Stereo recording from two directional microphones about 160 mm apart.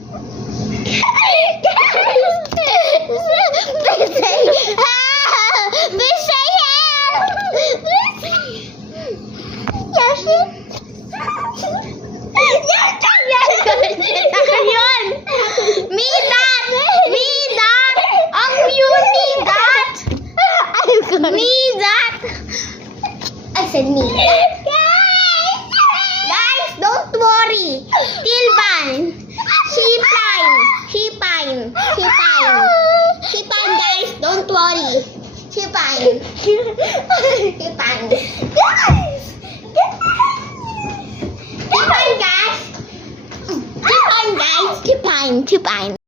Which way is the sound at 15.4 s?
Centre (ahead or behind).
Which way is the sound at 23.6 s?
10° left (ahead or behind).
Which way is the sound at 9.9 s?
25° left (ahead or behind).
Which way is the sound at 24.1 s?
35° left (ahead or behind).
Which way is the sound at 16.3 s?
Centre (ahead or behind).